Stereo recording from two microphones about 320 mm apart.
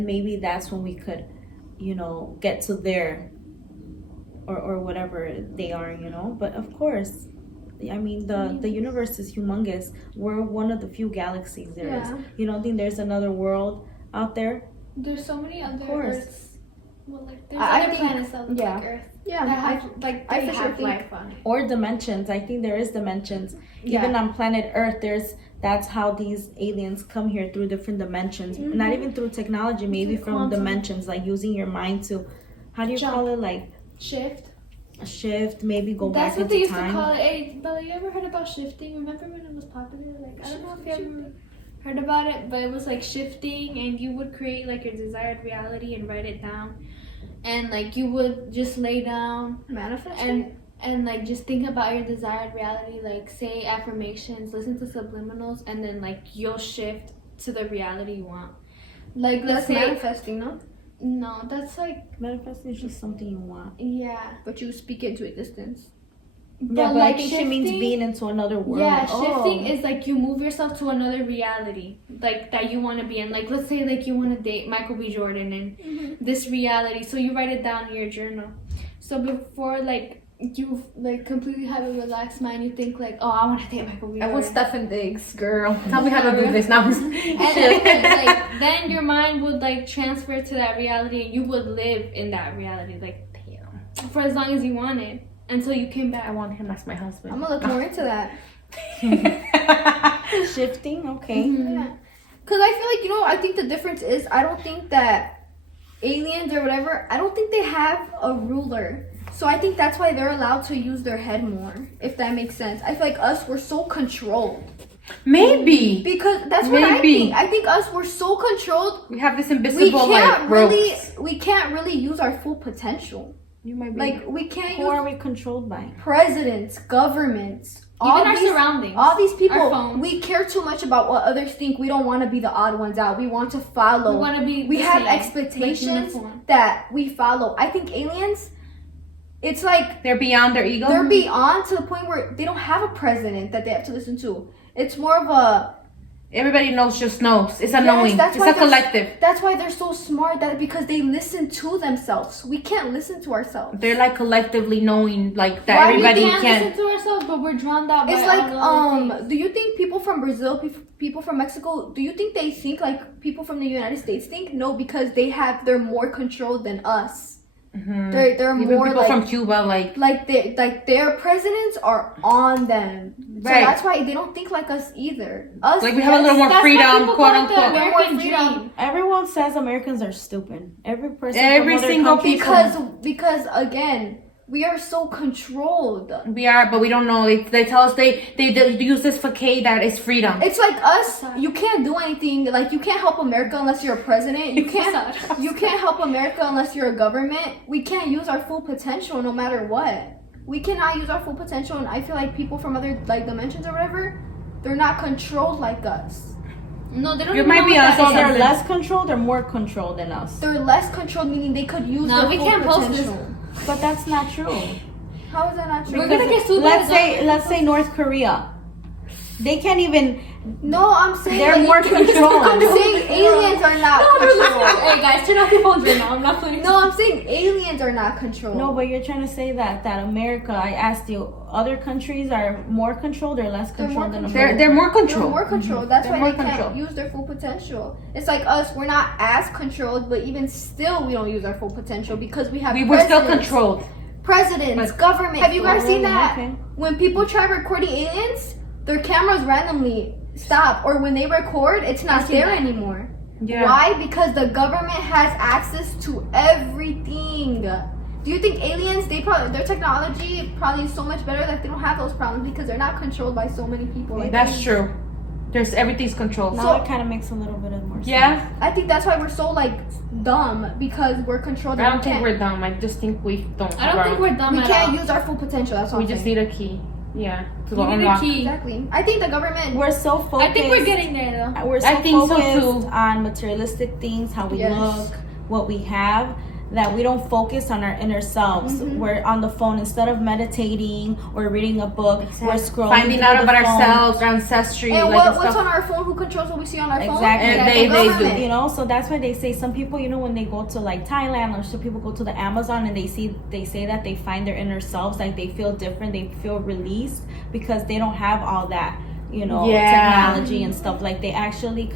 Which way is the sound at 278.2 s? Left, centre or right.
Centre.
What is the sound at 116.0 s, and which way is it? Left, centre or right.
A woman's voice, centre.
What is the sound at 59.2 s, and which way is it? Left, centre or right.
A woman's voice, centre.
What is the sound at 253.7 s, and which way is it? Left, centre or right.
A woman's voice, centre.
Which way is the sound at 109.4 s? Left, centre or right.
Centre.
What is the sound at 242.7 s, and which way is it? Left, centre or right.
A woman's voice, centre.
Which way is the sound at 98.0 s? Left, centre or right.
Centre.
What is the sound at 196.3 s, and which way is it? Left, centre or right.
A woman's voice, centre.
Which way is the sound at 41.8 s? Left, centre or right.
Centre.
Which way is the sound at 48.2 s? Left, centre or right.
Centre.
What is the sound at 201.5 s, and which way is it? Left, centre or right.
A woman's voice, centre.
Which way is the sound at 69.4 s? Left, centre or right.
Centre.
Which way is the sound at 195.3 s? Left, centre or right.
Centre.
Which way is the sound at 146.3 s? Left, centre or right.
Centre.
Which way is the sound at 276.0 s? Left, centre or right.
Centre.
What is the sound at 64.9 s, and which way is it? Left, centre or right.
A woman's voice, centre.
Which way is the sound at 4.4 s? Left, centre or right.
Centre.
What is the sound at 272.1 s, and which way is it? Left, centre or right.
A woman's voice, centre.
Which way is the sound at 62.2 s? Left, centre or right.
Centre.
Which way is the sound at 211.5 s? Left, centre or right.
Centre.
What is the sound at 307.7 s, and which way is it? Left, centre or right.
A woman's voice, centre.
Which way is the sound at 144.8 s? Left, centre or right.
Centre.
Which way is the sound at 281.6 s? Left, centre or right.
Centre.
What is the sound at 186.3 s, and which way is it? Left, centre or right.
Speech, centre.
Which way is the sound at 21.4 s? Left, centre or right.
Centre.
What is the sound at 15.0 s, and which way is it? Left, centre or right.
A woman's voice, centre.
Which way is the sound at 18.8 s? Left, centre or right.
Centre.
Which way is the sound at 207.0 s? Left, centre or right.
Centre.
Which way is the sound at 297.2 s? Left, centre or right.
Centre.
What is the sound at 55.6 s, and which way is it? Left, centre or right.
A woman's voice, centre.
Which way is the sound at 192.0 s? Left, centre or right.
Centre.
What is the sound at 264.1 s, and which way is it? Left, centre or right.
A woman's voice, centre.